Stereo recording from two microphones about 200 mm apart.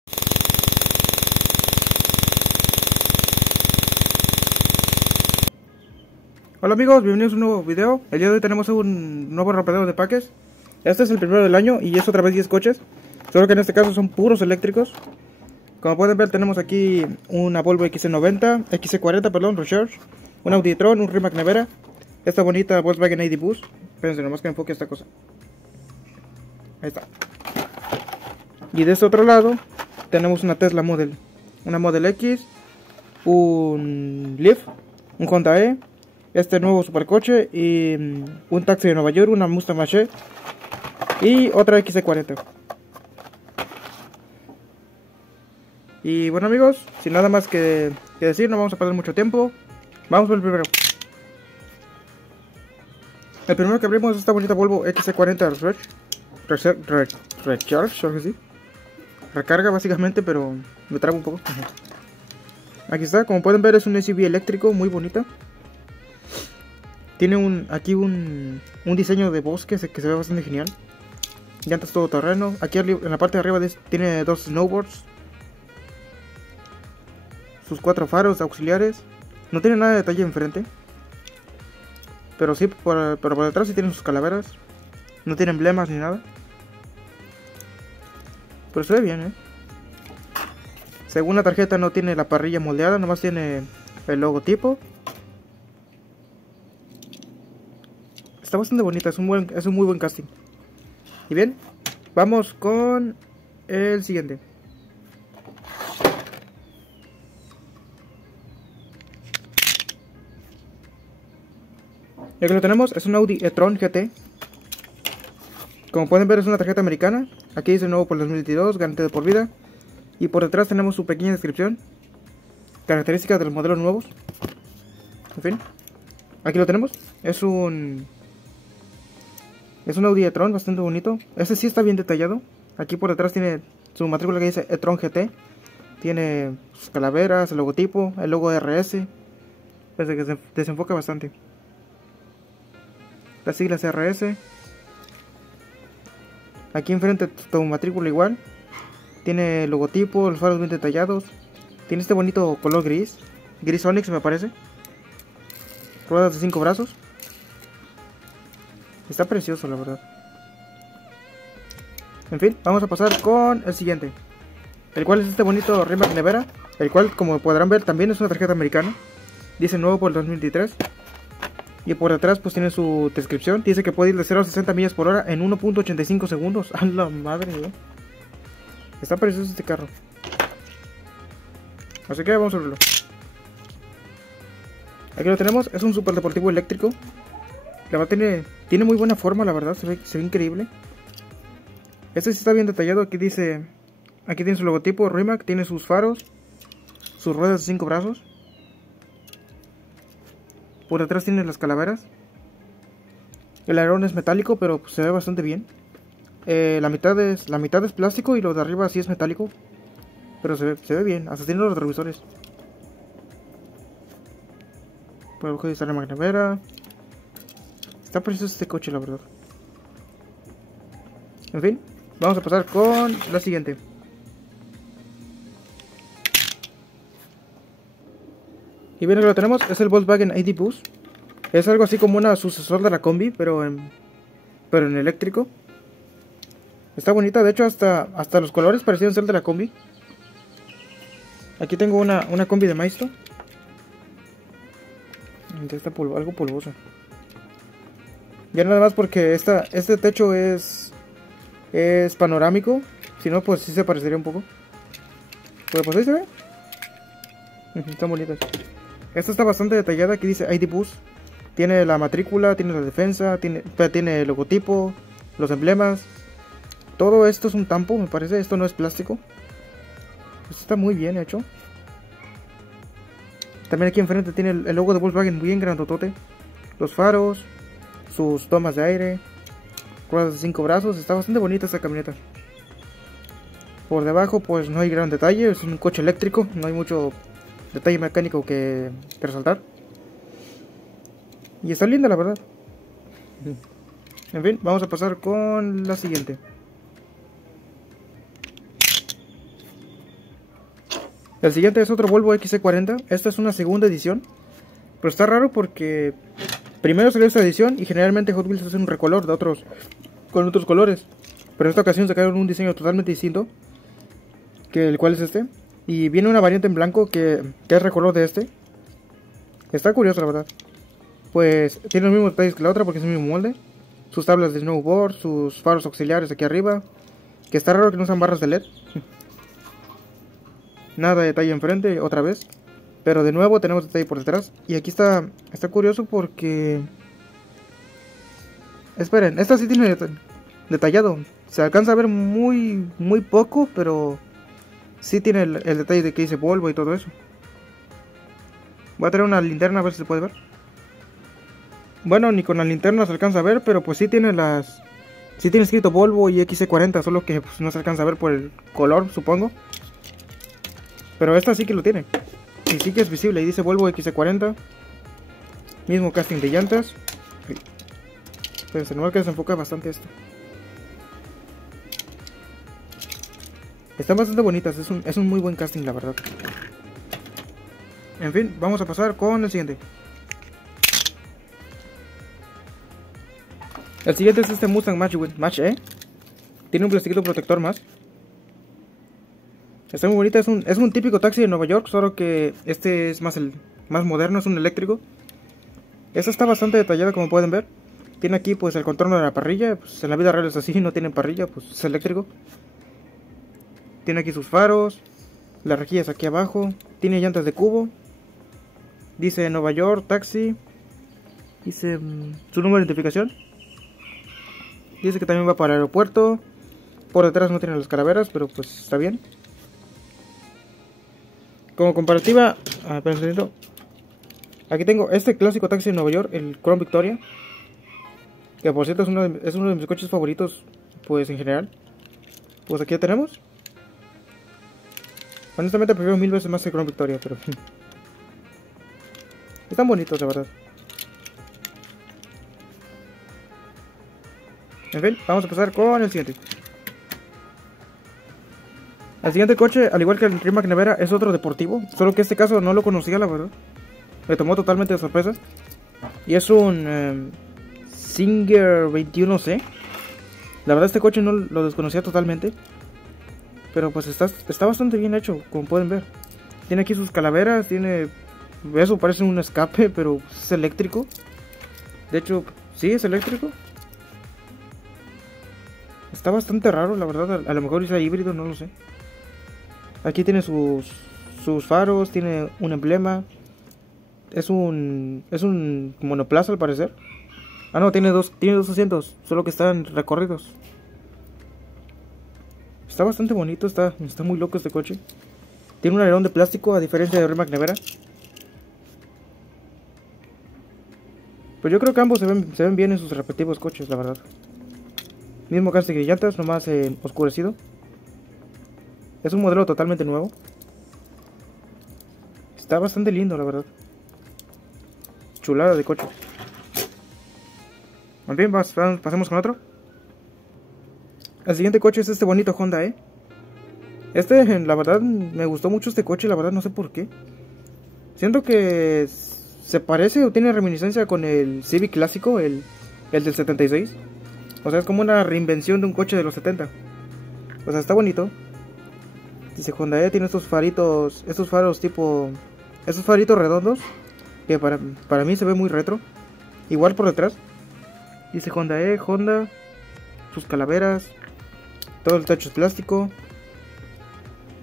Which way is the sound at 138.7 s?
10° left (ahead or behind).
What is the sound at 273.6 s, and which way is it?
Speech, 10° left (ahead or behind).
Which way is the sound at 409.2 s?
5° left (ahead or behind).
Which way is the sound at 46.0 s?
10° left (ahead or behind).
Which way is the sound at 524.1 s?
10° left (ahead or behind).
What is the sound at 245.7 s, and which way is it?
Speech, 10° left (ahead or behind).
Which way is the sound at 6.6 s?
10° left (ahead or behind).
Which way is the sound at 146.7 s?
5° left (ahead or behind).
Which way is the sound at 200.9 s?
10° left (ahead or behind).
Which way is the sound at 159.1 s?
5° left (ahead or behind).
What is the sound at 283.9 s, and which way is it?
Speech, 5° left (ahead or behind).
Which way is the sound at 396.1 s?
10° left (ahead or behind).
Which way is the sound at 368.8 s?
10° left (ahead or behind).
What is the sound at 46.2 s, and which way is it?
Speech, 10° left (ahead or behind).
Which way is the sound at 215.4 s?
5° left (ahead or behind).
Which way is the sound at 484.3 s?
5° left (ahead or behind).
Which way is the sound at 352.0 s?
5° left (ahead or behind).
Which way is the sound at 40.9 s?
10° left (ahead or behind).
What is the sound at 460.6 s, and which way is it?
A man's voice, 5° left (ahead or behind).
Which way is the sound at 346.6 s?
5° left (ahead or behind).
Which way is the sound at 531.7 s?
5° left (ahead or behind).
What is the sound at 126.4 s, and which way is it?
Speech, 10° left (ahead or behind).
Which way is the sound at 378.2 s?
10° left (ahead or behind).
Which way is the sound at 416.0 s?
10° left (ahead or behind).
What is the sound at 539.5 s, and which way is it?
Speech, 10° left (ahead or behind).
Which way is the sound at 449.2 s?
10° left (ahead or behind).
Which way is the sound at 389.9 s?
10° left (ahead or behind).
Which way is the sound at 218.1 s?
5° left (ahead or behind).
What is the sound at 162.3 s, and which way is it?
Speech, 10° left (ahead or behind).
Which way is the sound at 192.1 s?
10° left (ahead or behind).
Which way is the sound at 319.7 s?
5° left (ahead or behind).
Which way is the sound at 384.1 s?
10° left (ahead or behind).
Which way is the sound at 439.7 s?
10° left (ahead or behind).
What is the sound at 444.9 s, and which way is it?
Speech, 10° left (ahead or behind).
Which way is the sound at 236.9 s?
10° left (ahead or behind).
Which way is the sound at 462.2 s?
5° left (ahead or behind).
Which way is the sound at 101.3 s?
5° left (ahead or behind).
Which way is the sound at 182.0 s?
10° left (ahead or behind).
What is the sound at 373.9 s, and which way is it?
Speech, 10° left (ahead or behind).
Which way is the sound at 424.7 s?
10° left (ahead or behind).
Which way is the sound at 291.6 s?
10° left (ahead or behind).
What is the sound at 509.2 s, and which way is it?
Speech, 5° left (ahead or behind).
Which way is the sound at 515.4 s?
5° left (ahead or behind).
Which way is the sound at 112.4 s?
10° left (ahead or behind).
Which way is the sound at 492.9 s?
10° left (ahead or behind).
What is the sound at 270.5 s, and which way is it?
Speech, 10° left (ahead or behind).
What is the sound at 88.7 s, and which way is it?
Speech, 5° left (ahead or behind).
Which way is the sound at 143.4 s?
5° left (ahead or behind).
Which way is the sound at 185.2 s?
10° left (ahead or behind).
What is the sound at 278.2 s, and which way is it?
Speech, 10° left (ahead or behind).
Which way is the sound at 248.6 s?
10° left (ahead or behind).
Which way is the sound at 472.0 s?
5° left (ahead or behind).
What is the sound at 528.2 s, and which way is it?
Speech, 10° left (ahead or behind).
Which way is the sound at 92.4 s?
5° left (ahead or behind).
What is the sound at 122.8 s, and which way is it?
Speech, 10° left (ahead or behind).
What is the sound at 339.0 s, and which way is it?
Speech, 5° left (ahead or behind).